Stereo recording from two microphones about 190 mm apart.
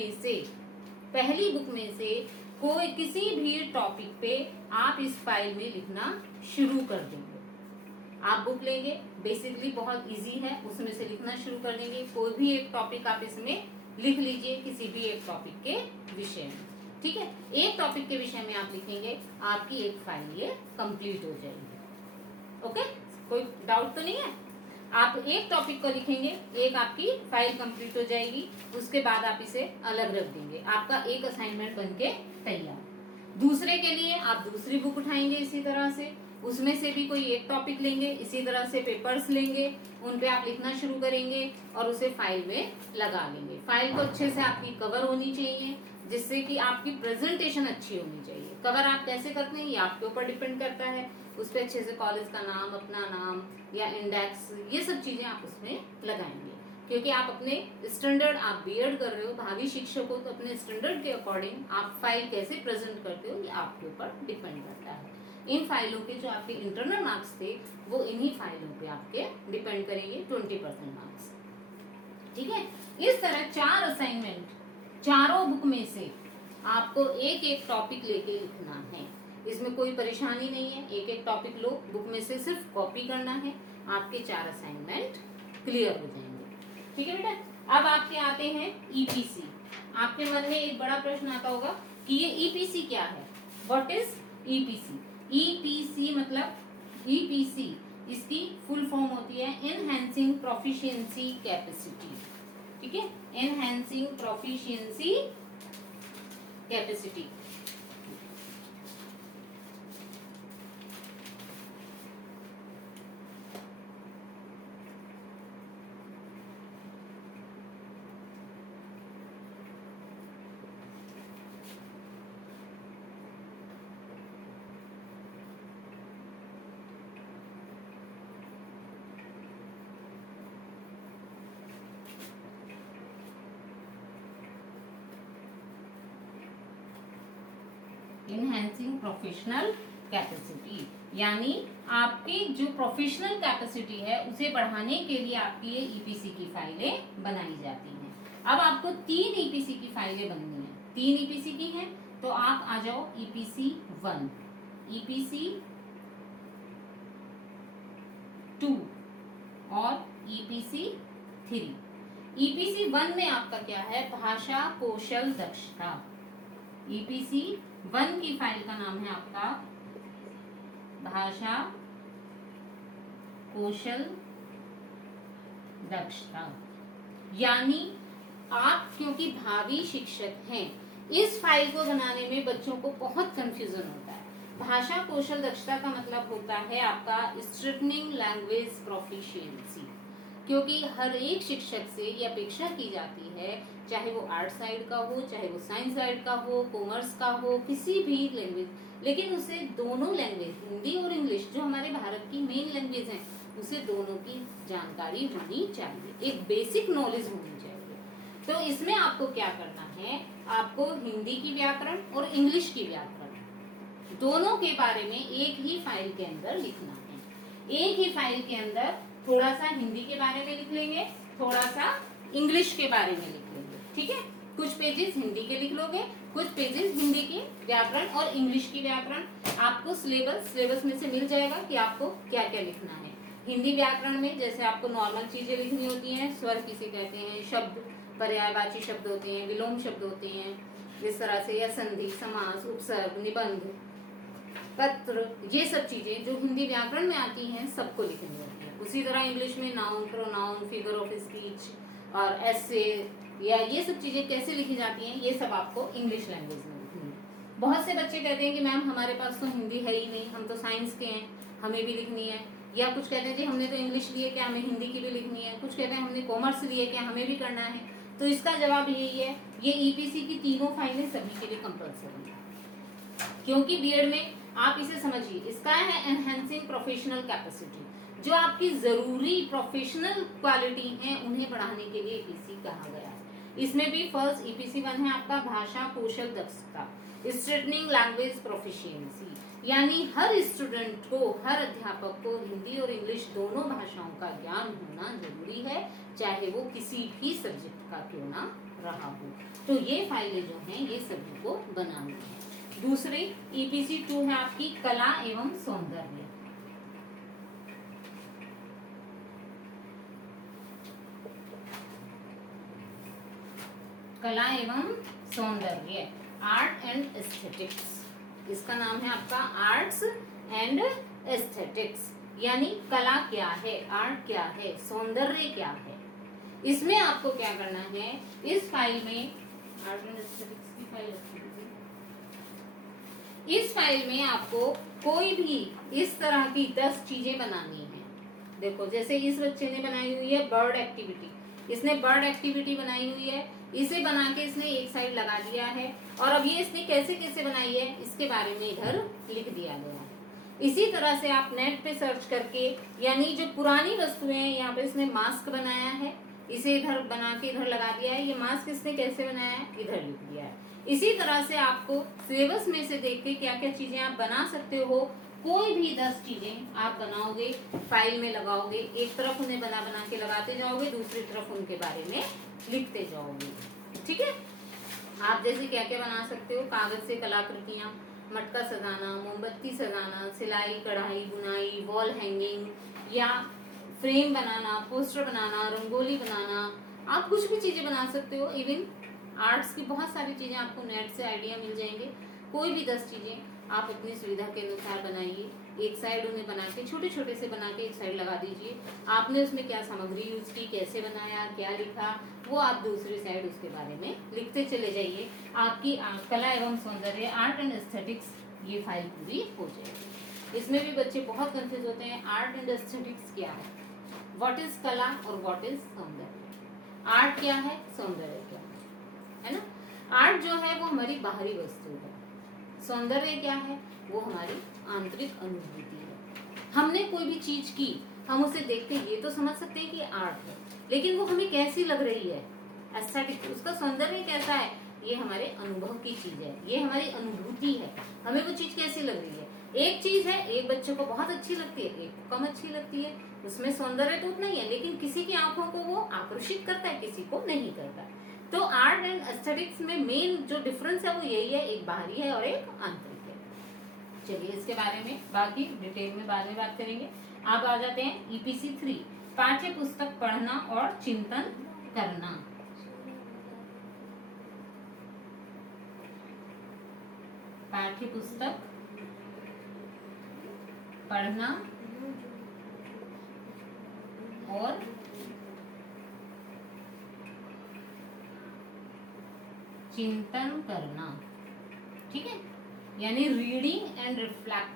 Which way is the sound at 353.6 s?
10° left (ahead or behind).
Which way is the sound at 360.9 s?
15° left (ahead or behind).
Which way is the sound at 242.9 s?
15° left (ahead or behind).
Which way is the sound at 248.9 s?
15° left (ahead or behind).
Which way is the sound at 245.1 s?
15° left (ahead or behind).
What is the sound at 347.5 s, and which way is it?
A woman's voice, 15° left (ahead or behind).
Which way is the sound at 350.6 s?
15° left (ahead or behind).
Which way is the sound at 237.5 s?
15° left (ahead or behind).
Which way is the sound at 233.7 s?
15° left (ahead or behind).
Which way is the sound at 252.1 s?
15° left (ahead or behind).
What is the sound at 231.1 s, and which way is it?
A woman's voice, 15° left (ahead or behind).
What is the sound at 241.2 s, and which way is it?
A woman's voice, 15° left (ahead or behind).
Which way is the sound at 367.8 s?
15° left (ahead or behind).